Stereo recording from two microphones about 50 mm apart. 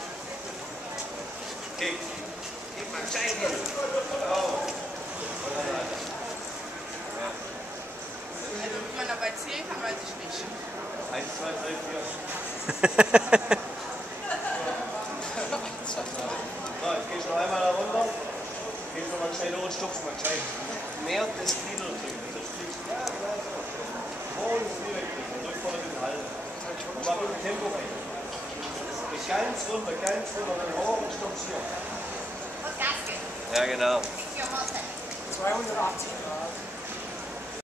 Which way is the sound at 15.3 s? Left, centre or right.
Centre.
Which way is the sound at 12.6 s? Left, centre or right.
Centre.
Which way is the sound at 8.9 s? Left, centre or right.
Centre.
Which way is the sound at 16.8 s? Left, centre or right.
Centre.